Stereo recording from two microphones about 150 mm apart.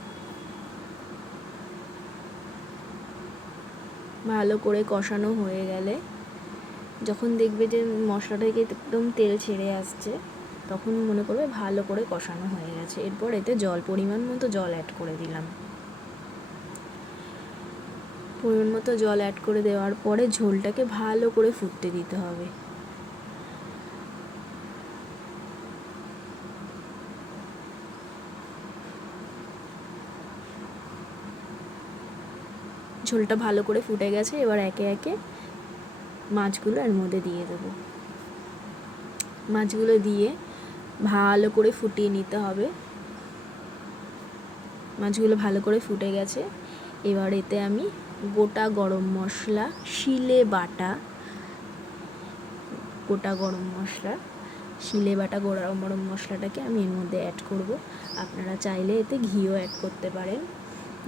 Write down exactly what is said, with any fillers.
ভালো করে কষানো হয়ে গেলে যখন দেখবে যে মশলাটা থেকে একদম তেল ছেড়ে আসছে তখন মনে করবে ভালো করে কষানো হয়ে গেছে। এরপর এতে জল পরিমাণ মতো জল অ্যাড করে দিলাম। পরিমাণ মতো জল অ্যাড করে দেওয়ার পরে ঝোলটাকে ভালো করে ফুটতে দিতে হবে। ঝোলটা ভালো করে ফুটে গেছে, এবার একে একে মাছগুলো এর মধ্যে দিয়ে দেবো। মাছগুলো দিয়ে ভালো করে ফুটিয়ে নিতে হবে। মাছগুলো ভালো করে ফুটে গেছে, এবার এতে আমি গোটা গরম মশলা, শিলে বাটা গোটা গরম মশলা শিলে বাটা গরম গরম মশলাটাকে আমি এর মধ্যে অ্যাড করব। আপনারা চাইলে এতে ঘিও অ্যাড করতে পারেন।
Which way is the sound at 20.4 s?
5° right (ahead or behind).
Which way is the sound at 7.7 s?
5° left (ahead or behind).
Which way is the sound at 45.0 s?
Centre (ahead or behind).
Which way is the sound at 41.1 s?
15° right (ahead or behind).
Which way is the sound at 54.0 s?
20° left (ahead or behind).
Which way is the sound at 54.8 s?
Centre (ahead or behind).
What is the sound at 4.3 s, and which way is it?
Speech, centre (ahead or behind).